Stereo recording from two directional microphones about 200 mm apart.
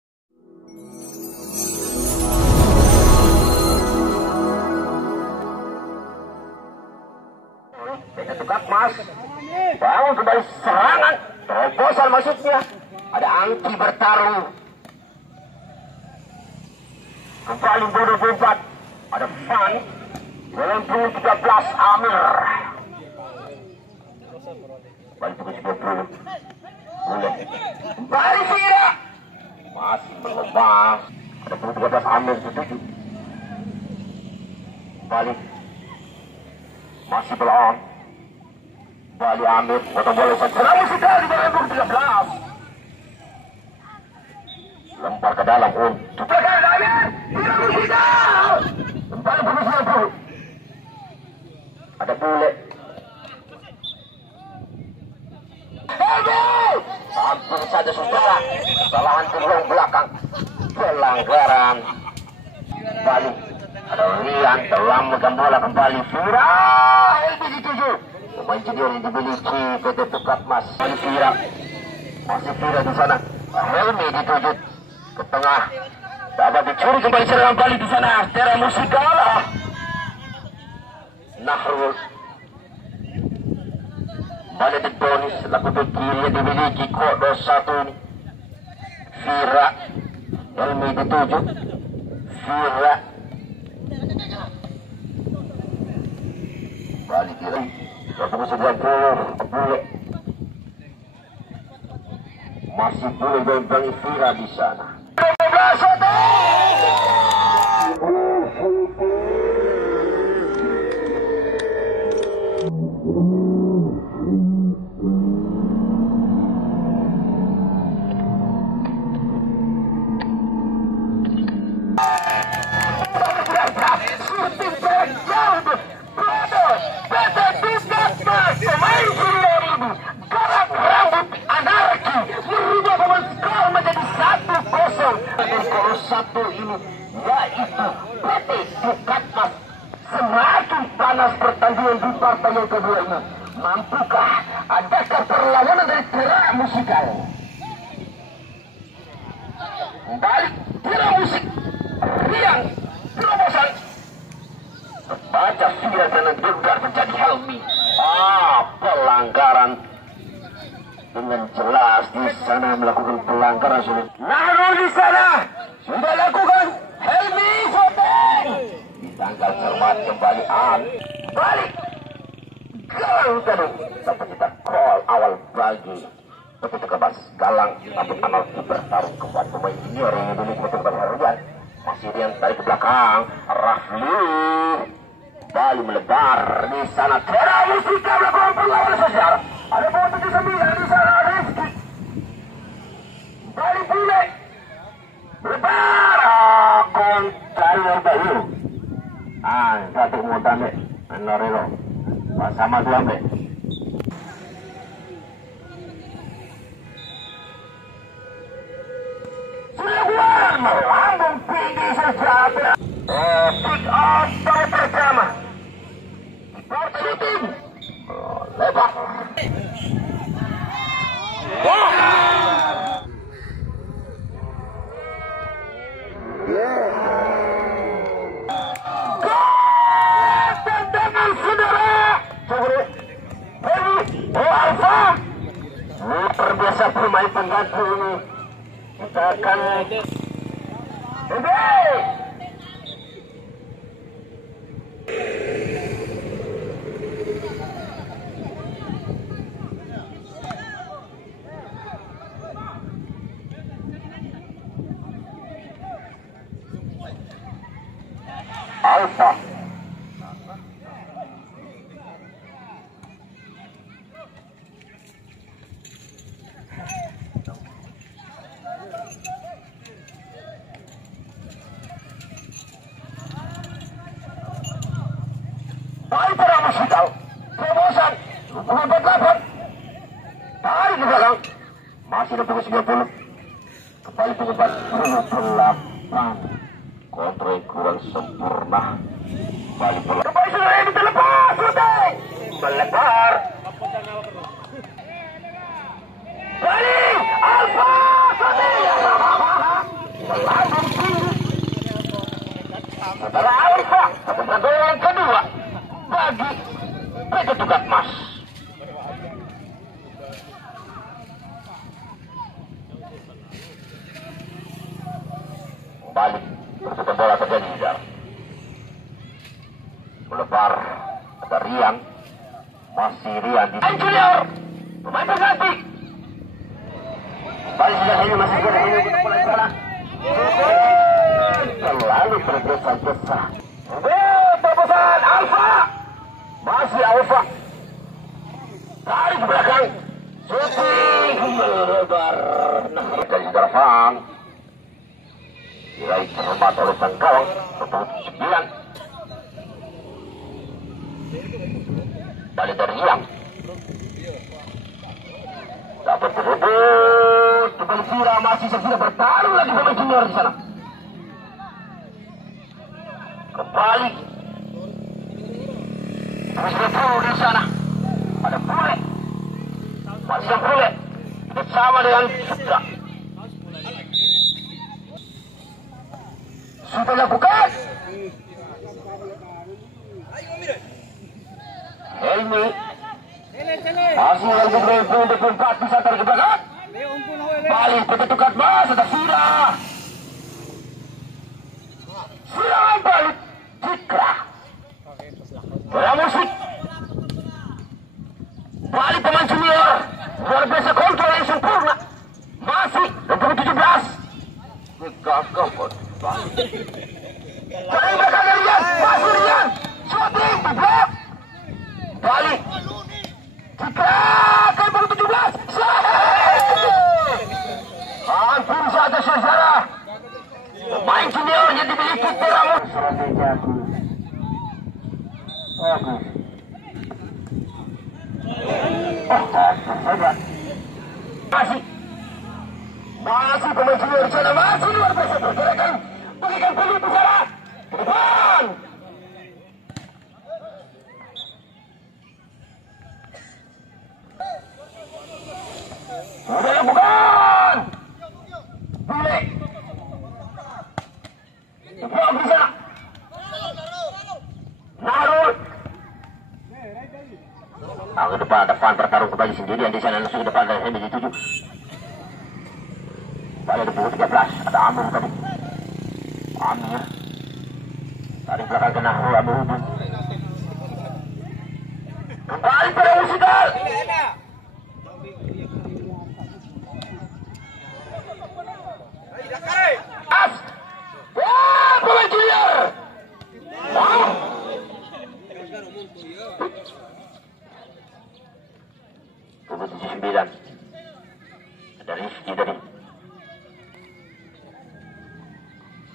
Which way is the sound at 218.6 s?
20° left (ahead or behind).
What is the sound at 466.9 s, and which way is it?
Vehicle, 25° right (ahead or behind).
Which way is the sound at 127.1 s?
5° left (ahead or behind).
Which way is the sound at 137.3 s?
10° right (ahead or behind).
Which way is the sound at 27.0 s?
15° left (ahead or behind).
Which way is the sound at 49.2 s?
15° right (ahead or behind).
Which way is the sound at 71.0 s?
Centre (ahead or behind).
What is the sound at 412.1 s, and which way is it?
Vehicle, 10° left (ahead or behind).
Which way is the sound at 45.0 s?
Centre (ahead or behind).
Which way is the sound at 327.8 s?
15° right (ahead or behind).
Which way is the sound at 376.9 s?
10° left (ahead or behind).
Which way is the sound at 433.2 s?
15° left (ahead or behind).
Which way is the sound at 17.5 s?
5° left (ahead or behind).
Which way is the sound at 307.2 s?
Centre (ahead or behind).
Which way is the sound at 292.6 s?
10° right (ahead or behind).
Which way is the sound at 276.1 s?
15° left (ahead or behind).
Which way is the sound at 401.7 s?
5° left (ahead or behind).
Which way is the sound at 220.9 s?
70° left (ahead or behind).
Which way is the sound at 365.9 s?
45° right (ahead or behind).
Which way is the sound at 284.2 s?
20° left (ahead or behind).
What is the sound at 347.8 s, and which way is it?
Goose, 10° right (ahead or behind).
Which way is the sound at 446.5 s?
30° left (ahead or behind).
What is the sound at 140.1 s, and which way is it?
Speech, 10° right (ahead or behind).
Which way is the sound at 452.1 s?
35° left (ahead or behind).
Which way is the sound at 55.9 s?
25° left (ahead or behind).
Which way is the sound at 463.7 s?
5° right (ahead or behind).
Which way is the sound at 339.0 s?
10° right (ahead or behind).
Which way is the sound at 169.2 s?
30° left (ahead or behind).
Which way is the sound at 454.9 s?
Centre (ahead or behind).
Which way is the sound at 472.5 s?
Centre (ahead or behind).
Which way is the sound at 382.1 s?
25° right (ahead or behind).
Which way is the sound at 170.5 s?
20° left (ahead or behind).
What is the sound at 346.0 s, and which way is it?
Speech, 15° right (ahead or behind).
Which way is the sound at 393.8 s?
15° right (ahead or behind).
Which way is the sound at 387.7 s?
25° right (ahead or behind).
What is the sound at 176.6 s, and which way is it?
Speech, 15° left (ahead or behind).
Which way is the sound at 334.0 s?
20° right (ahead or behind).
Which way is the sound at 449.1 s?
25° left (ahead or behind).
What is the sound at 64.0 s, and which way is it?
Radio, 5° right (ahead or behind).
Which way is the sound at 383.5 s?
55° left (ahead or behind).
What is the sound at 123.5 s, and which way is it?
Crowd, 5° left (ahead or behind).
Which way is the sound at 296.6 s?
10° right (ahead or behind).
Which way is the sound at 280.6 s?
15° left (ahead or behind).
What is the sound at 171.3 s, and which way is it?
Music, 10° left (ahead or behind).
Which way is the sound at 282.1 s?
10° left (ahead or behind).